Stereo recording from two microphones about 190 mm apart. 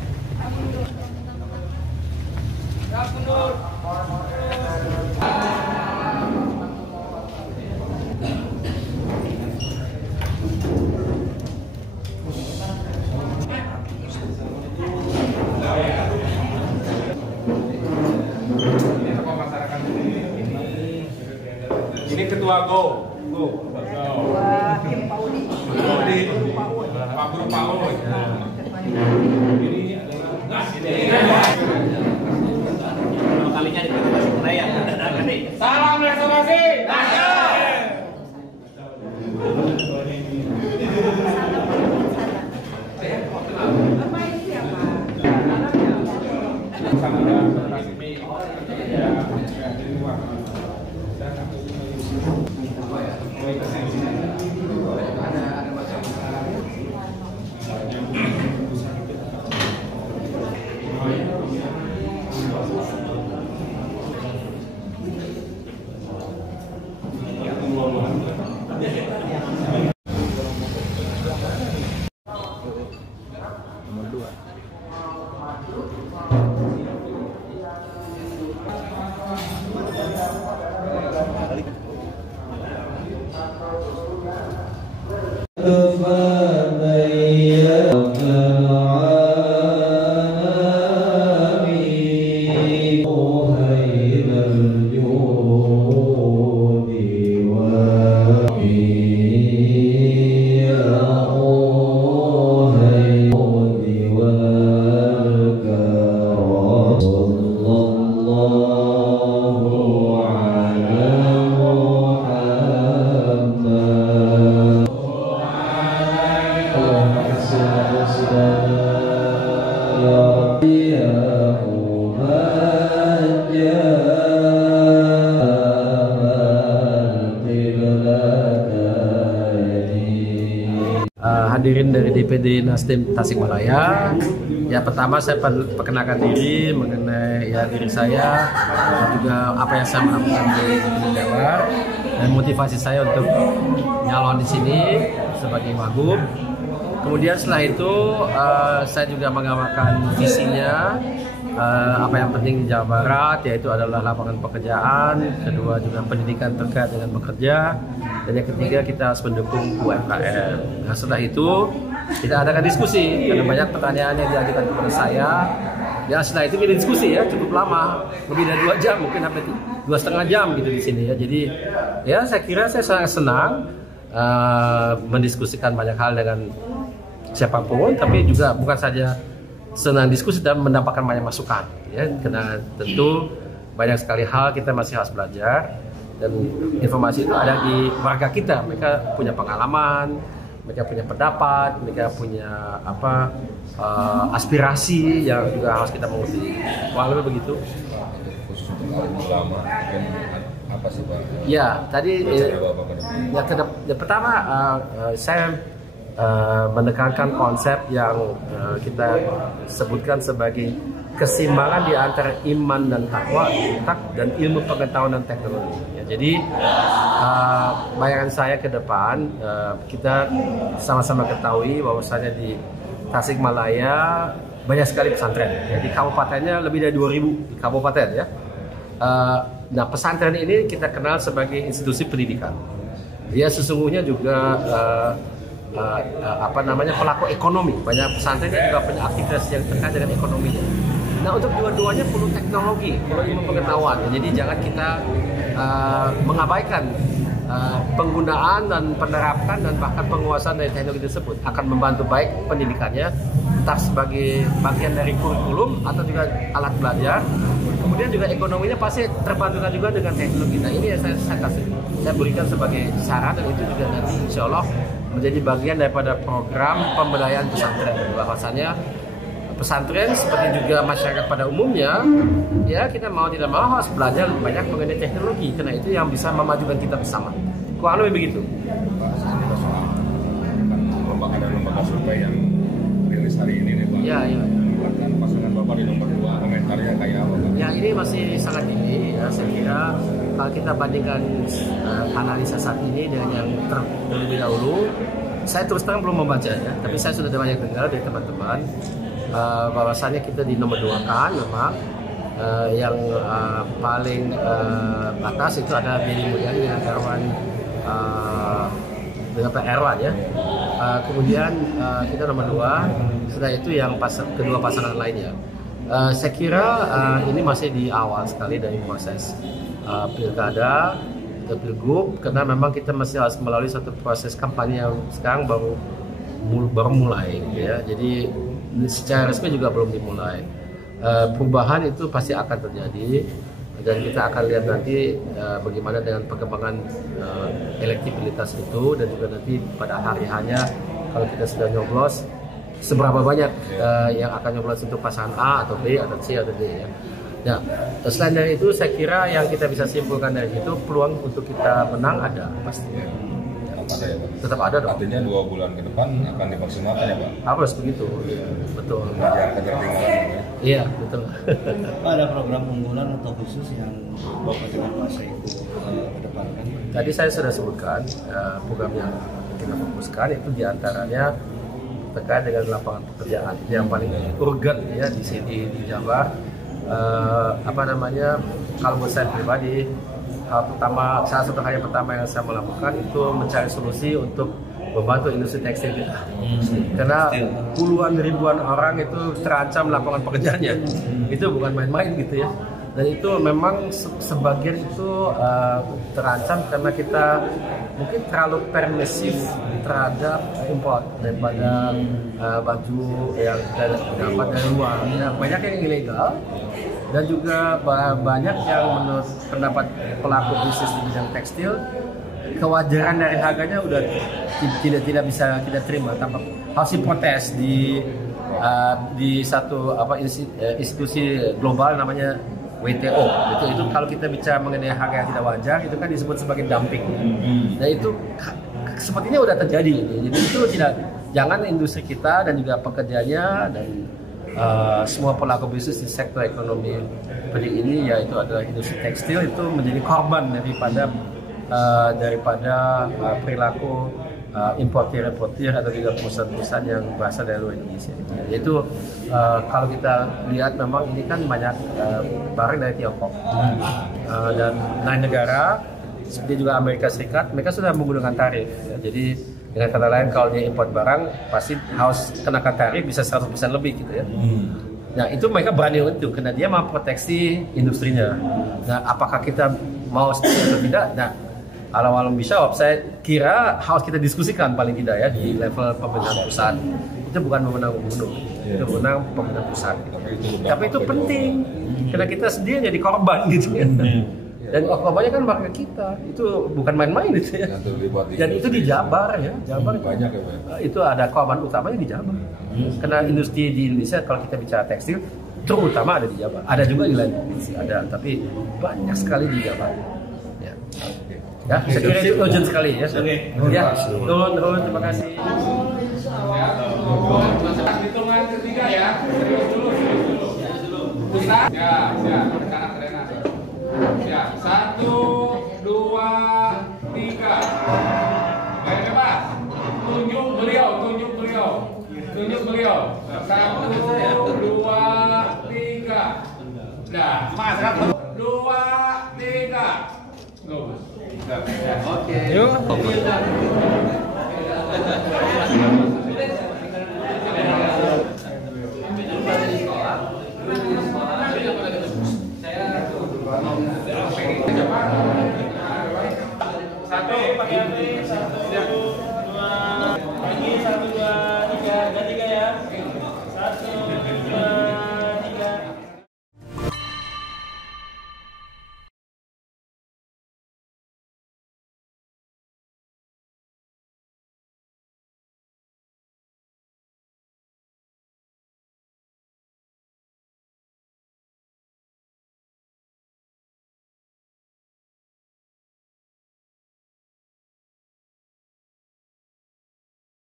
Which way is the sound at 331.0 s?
5° right (ahead or behind).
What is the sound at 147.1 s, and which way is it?
Speech, 10° right (ahead or behind).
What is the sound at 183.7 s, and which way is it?
Speech, 10° right (ahead or behind).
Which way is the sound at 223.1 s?
10° right (ahead or behind).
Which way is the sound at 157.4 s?
10° right (ahead or behind).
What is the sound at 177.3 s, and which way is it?
Speech, 5° right (ahead or behind).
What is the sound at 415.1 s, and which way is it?
A man's voice, 10° right (ahead or behind).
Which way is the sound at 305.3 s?
10° right (ahead or behind).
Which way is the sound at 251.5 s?
5° right (ahead or behind).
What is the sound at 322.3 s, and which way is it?
A man's voice, 5° right (ahead or behind).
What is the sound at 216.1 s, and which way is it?
A man's voice, 5° right (ahead or behind).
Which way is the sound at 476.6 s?
10° right (ahead or behind).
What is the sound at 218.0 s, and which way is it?
A man's voice, 5° right (ahead or behind).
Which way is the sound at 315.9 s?
5° right (ahead or behind).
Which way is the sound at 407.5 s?
10° right (ahead or behind).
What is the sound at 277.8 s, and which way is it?
A man's voice, 10° right (ahead or behind).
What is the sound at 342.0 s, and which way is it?
Speech, 15° right (ahead or behind).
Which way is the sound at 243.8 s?
5° right (ahead or behind).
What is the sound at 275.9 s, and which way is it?
A man's voice, 10° right (ahead or behind).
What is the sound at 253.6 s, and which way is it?
A man's voice, 5° right (ahead or behind).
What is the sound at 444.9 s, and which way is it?
A man's voice, 5° right (ahead or behind).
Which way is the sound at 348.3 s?
10° right (ahead or behind).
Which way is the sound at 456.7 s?
5° right (ahead or behind).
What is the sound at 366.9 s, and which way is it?
Speech, 10° right (ahead or behind).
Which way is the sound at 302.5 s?
10° right (ahead or behind).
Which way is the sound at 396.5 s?
10° right (ahead or behind).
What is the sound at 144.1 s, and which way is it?
Speech, 5° right (ahead or behind).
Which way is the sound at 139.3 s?
5° right (ahead or behind).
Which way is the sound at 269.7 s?
10° right (ahead or behind).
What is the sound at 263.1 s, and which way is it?
A man's voice, 5° right (ahead or behind).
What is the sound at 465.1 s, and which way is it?
Speech, centre (ahead or behind).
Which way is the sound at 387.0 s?
5° right (ahead or behind).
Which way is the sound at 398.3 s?
10° right (ahead or behind).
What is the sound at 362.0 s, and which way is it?
A man's voice, 35° right (ahead or behind).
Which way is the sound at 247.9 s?
5° right (ahead or behind).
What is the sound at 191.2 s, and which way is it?
Speech, 10° right (ahead or behind).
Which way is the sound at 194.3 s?
5° right (ahead or behind).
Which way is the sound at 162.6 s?
5° right (ahead or behind).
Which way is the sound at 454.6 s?
5° right (ahead or behind).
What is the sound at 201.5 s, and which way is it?
Speech, 5° right (ahead or behind).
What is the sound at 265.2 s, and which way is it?
A man's voice, 5° right (ahead or behind).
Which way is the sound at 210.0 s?
10° right (ahead or behind).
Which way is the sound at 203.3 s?
15° right (ahead or behind).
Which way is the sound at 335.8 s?
5° right (ahead or behind).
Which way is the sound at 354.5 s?
10° right (ahead or behind).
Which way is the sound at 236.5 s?
5° right (ahead or behind).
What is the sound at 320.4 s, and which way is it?
A man's voice, 5° right (ahead or behind).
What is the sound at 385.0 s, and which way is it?
A man's voice, 10° right (ahead or behind).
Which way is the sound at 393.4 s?
5° right (ahead or behind).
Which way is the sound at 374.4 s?
10° right (ahead or behind).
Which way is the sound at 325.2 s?
5° right (ahead or behind).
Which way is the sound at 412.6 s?
10° right (ahead or behind).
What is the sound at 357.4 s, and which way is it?
Speech, 10° right (ahead or behind).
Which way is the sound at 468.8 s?
Centre (ahead or behind).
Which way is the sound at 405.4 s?
15° right (ahead or behind).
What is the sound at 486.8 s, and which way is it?
A man's voice, 10° right (ahead or behind).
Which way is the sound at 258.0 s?
5° right (ahead or behind).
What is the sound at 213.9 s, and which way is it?
A man's voice, 10° right (ahead or behind).